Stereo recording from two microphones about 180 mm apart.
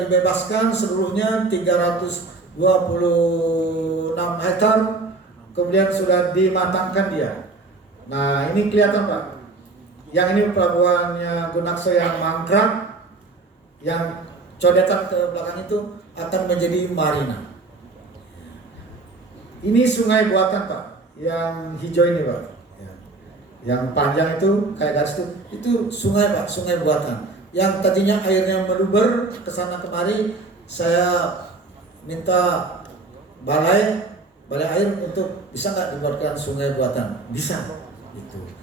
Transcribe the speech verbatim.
Bebaskan seluruhnya tiga ratus dua puluh enam hektar, kemudian sudah dimatangkan dia. Nah ini kelihatan Pak, yang ini pelabuhannya Gunakso yang mangkrak, yang codetan ke belakang itu akan menjadi marina. Ini sungai buatan Pak, yang hijau ini Pak, yang panjang itu kayak garis itu, itu sungai Pak, sungai buatan. Yang tadinya airnya meluber ke sana kemari, saya minta balai balai air untuk bisa nggak dibuatkan sungai buatan, bisa. Itu.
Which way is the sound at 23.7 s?
75° left (ahead or behind).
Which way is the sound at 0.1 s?
75° left (ahead or behind).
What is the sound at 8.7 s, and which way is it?
Speech, 80° left.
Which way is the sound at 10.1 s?
75° left (ahead or behind).